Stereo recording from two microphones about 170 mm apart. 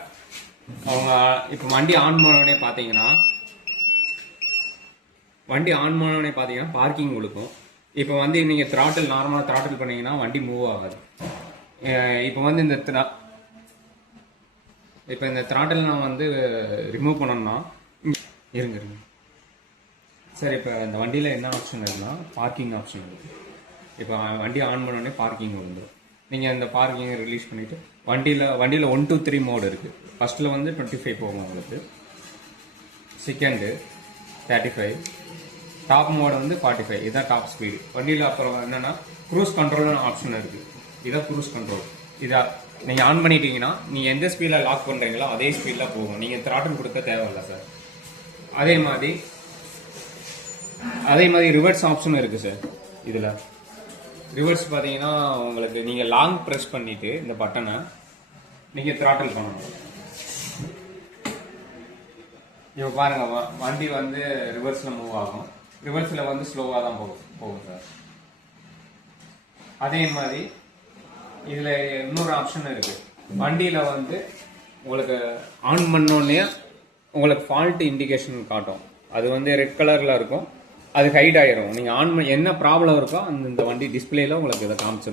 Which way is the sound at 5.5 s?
90° right.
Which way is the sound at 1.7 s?
90° right.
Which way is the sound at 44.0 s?
65° right (ahead or behind).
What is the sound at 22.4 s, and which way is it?
Speech, 70° right (ahead or behind).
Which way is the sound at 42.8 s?
90° right.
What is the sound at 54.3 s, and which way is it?
A man's voice, 65° right (ahead or behind).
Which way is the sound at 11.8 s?
85° right.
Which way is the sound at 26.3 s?
85° right.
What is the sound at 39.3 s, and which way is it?
Speech, 85° right.